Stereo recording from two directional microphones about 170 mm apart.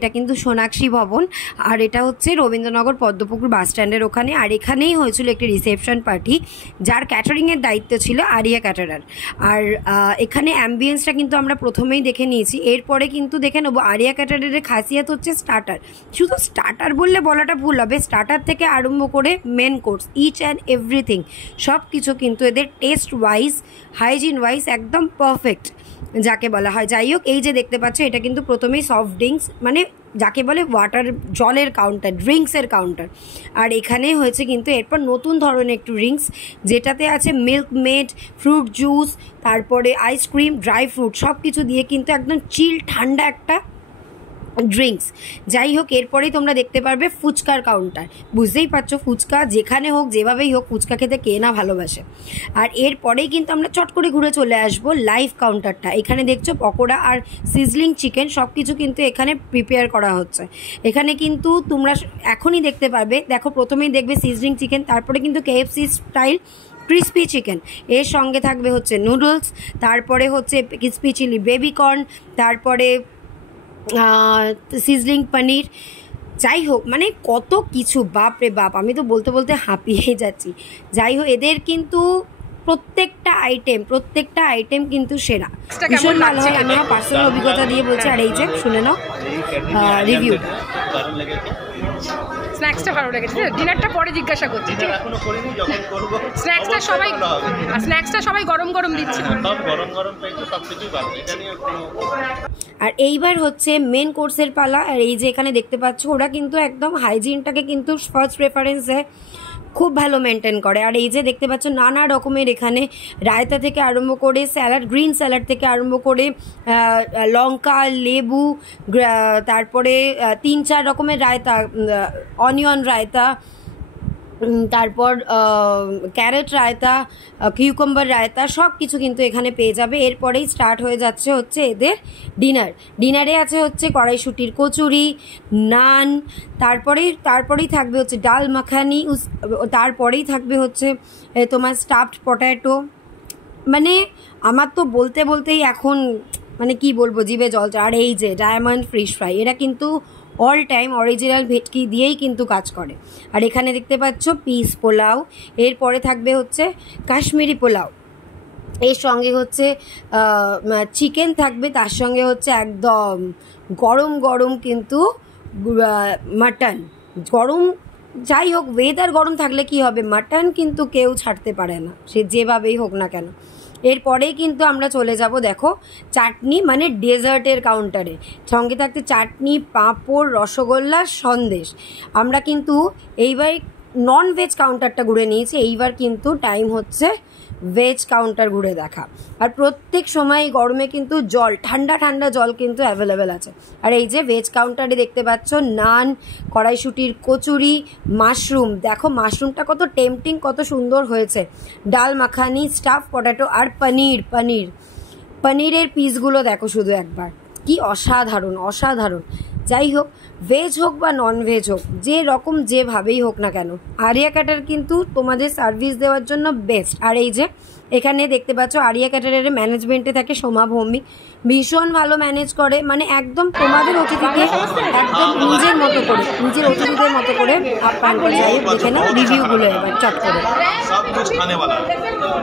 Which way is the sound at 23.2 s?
55° left (ahead or behind).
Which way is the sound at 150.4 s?
35° left (ahead or behind).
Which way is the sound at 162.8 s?
25° left (ahead or behind).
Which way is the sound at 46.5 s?
45° left (ahead or behind).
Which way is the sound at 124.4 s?
25° left (ahead or behind).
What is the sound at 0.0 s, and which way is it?
A woman's voice, 45° left (ahead or behind).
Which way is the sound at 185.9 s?
20° left (ahead or behind).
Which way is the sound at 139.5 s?
30° left (ahead or behind).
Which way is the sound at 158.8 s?
20° left (ahead or behind).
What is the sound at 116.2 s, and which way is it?
Speech, 35° left (ahead or behind).